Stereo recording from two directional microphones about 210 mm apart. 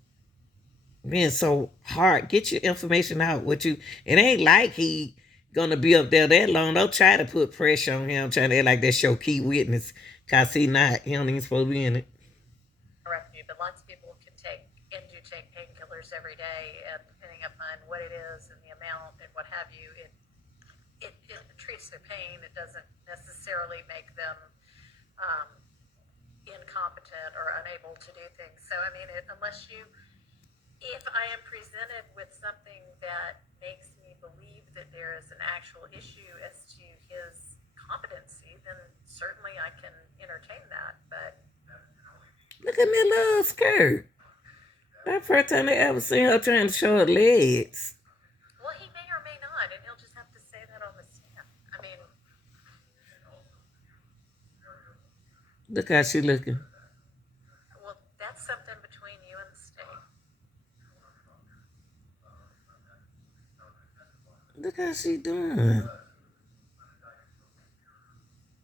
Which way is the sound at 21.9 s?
25° right (ahead or behind).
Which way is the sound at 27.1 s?
20° right (ahead or behind).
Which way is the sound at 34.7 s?
20° right (ahead or behind).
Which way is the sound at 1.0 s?
Centre (ahead or behind).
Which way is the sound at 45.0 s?
10° left (ahead or behind).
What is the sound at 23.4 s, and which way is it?
A woman's voice, 25° right (ahead or behind).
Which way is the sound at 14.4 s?
25° right (ahead or behind).